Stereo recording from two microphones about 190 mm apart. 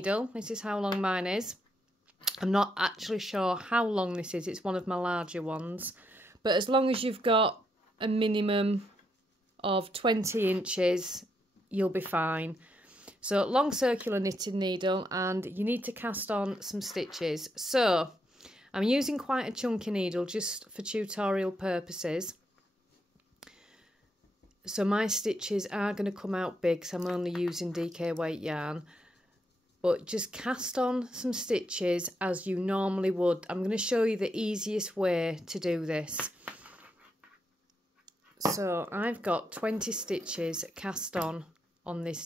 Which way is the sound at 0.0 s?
5° right (ahead or behind).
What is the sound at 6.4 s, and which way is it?
Speech, 25° right (ahead or behind).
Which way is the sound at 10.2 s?
10° right (ahead or behind).